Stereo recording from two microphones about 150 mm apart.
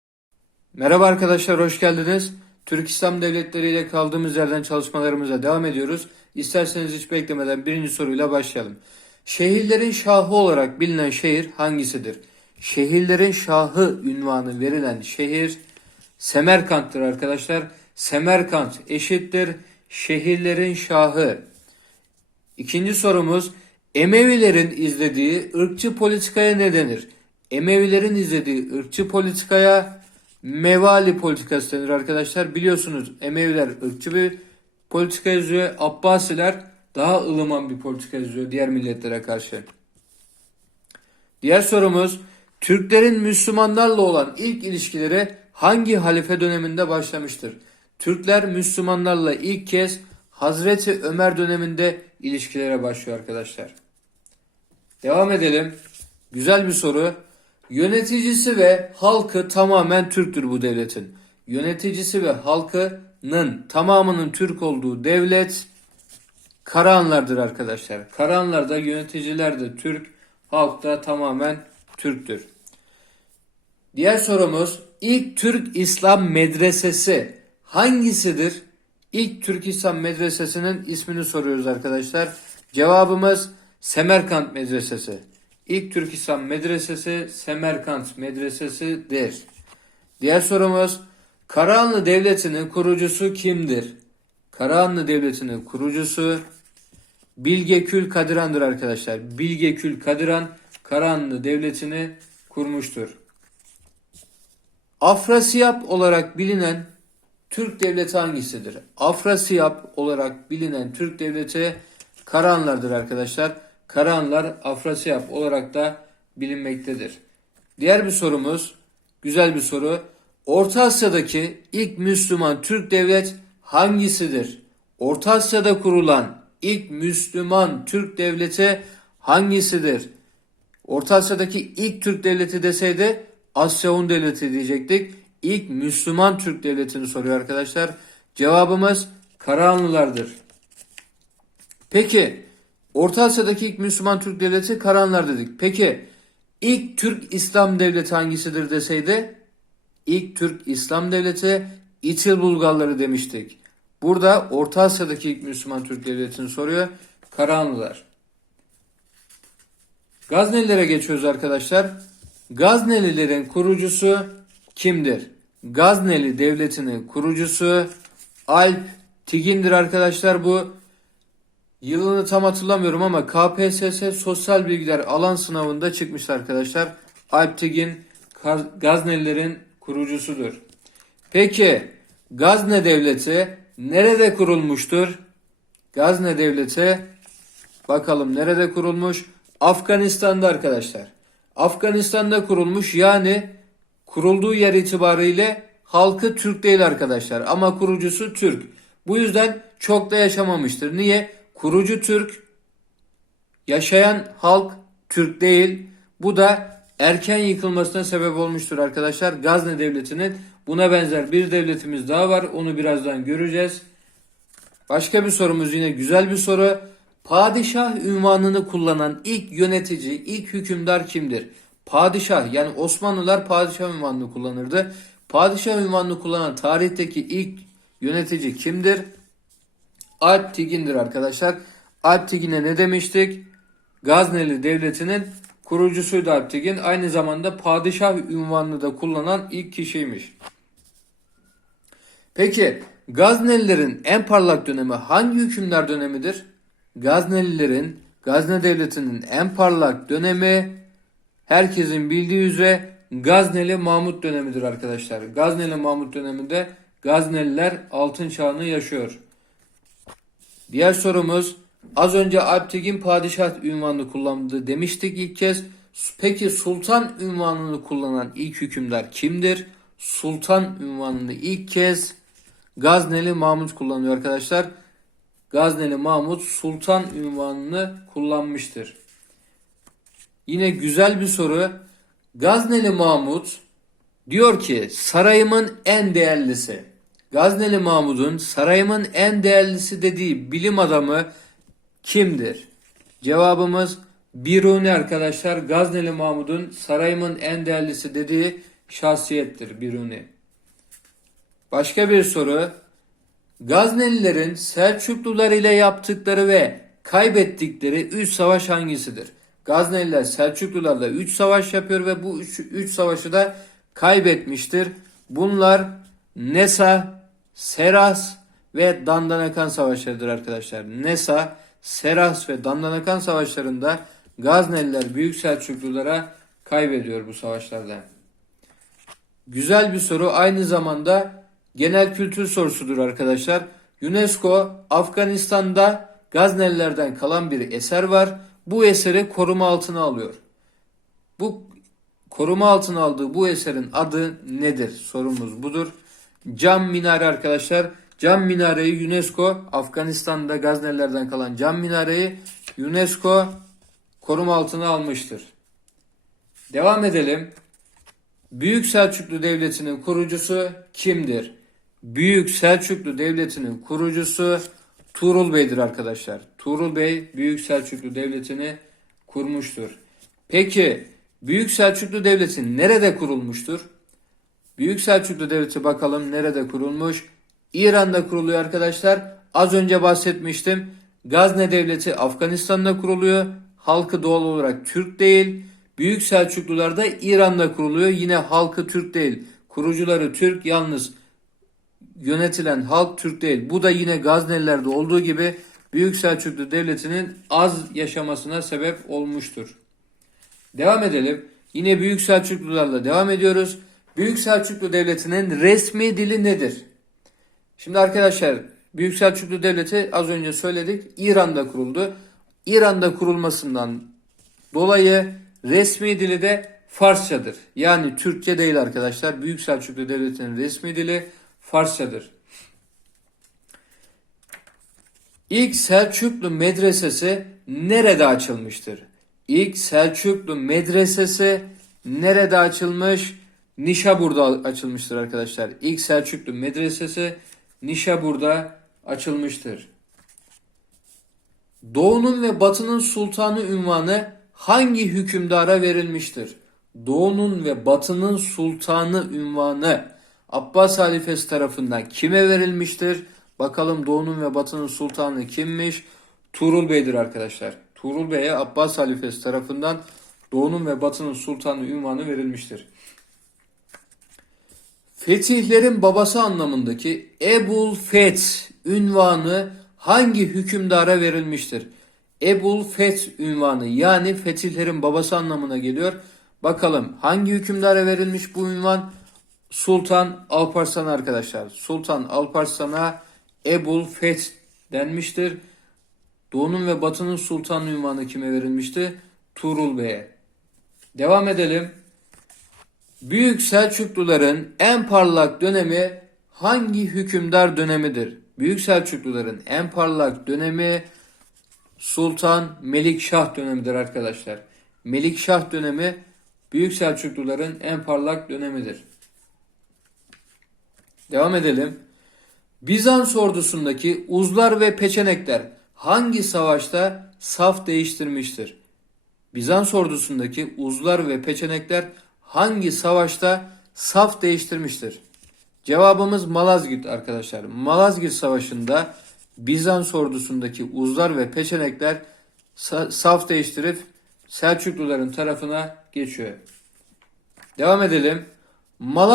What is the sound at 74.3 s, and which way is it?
A man's voice, 35° right (ahead or behind).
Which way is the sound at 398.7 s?
45° right (ahead or behind).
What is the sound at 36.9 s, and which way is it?
Speech, 50° right (ahead or behind).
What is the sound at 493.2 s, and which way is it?
Speech, 40° right (ahead or behind).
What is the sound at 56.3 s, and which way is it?
Speech, 35° right (ahead or behind).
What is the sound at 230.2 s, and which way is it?
A man's voice, 40° right (ahead or behind).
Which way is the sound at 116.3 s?
65° right (ahead or behind).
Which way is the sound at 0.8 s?
35° right (ahead or behind).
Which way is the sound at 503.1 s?
45° right (ahead or behind).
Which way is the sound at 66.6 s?
30° right (ahead or behind).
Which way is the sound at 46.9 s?
30° right (ahead or behind).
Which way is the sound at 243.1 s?
35° right (ahead or behind).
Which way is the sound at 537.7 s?
35° right (ahead or behind).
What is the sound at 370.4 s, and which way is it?
Speech, 40° right (ahead or behind).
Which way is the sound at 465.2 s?
35° right (ahead or behind).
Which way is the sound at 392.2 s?
30° right (ahead or behind).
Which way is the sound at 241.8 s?
25° right (ahead or behind).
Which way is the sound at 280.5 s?
40° right (ahead or behind).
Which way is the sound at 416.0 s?
45° right (ahead or behind).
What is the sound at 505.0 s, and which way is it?
Speech, 35° right (ahead or behind).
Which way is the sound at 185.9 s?
35° right (ahead or behind).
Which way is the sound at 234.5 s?
45° right (ahead or behind).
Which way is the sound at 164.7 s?
35° right (ahead or behind).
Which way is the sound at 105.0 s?
30° right (ahead or behind).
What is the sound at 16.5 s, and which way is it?
Speech, 50° right (ahead or behind).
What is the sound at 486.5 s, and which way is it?
Speech, 35° right (ahead or behind).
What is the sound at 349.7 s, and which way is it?
A man's voice, 25° right (ahead or behind).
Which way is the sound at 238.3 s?
30° right (ahead or behind).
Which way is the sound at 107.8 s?
30° right (ahead or behind).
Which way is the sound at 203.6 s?
40° right (ahead or behind).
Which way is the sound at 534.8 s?
40° right (ahead or behind).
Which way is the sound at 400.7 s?
45° right (ahead or behind).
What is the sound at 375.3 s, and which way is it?
Speech, 30° right (ahead or behind).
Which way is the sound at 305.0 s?
35° right (ahead or behind).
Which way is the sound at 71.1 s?
45° right (ahead or behind).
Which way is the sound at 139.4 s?
45° right (ahead or behind).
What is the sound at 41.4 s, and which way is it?
Speech, 35° right (ahead or behind).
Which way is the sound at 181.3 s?
35° right (ahead or behind).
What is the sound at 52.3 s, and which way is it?
Speech, 50° right (ahead or behind).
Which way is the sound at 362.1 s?
50° right (ahead or behind).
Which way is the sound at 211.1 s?
40° right (ahead or behind).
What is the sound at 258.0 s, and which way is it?
Speech, 50° right (ahead or behind).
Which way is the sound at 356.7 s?
55° right (ahead or behind).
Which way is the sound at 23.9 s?
40° right (ahead or behind).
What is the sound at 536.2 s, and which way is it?
Speech, 60° right (ahead or behind).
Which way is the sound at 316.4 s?
40° right (ahead or behind).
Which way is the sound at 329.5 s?
40° right (ahead or behind).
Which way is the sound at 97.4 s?
35° right (ahead or behind).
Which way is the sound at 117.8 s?
40° right (ahead or behind).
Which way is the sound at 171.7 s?
35° right (ahead or behind).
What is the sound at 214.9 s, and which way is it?
A man's voice, 35° right (ahead or behind).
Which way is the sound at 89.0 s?
35° right (ahead or behind).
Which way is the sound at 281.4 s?
35° right (ahead or behind).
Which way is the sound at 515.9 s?
30° right (ahead or behind).